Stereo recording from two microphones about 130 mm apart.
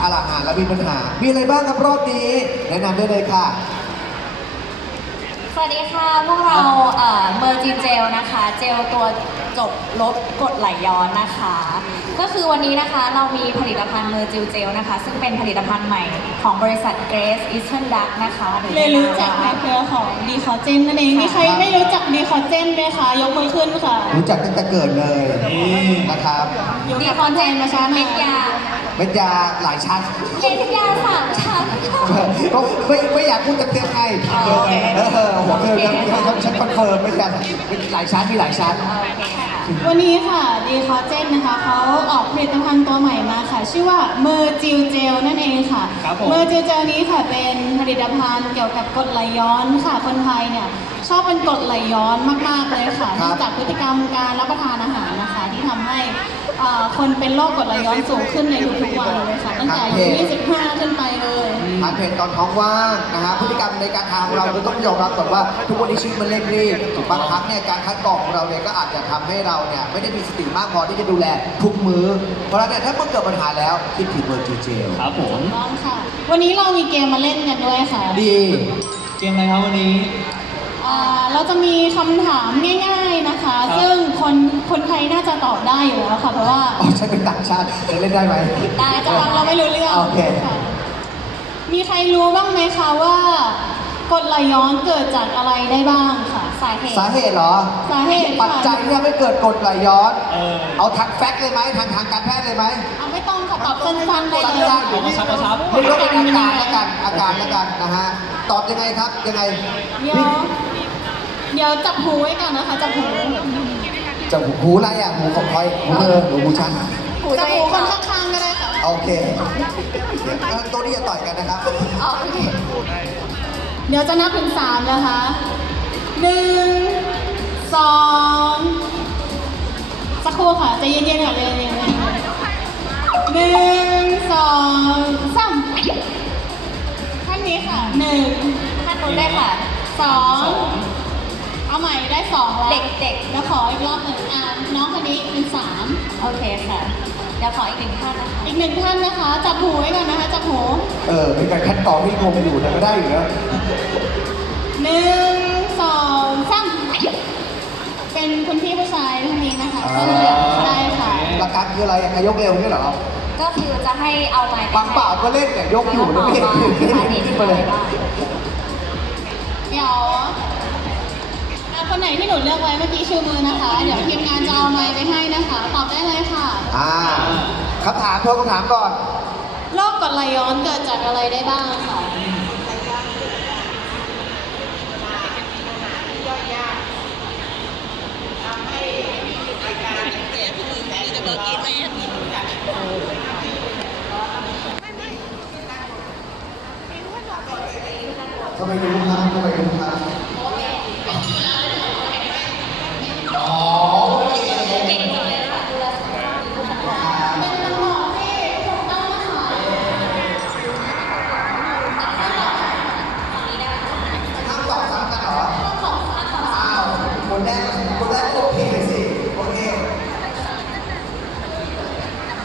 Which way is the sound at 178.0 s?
10° left (ahead or behind).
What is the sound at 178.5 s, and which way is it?
A man's voice, 10° left (ahead or behind).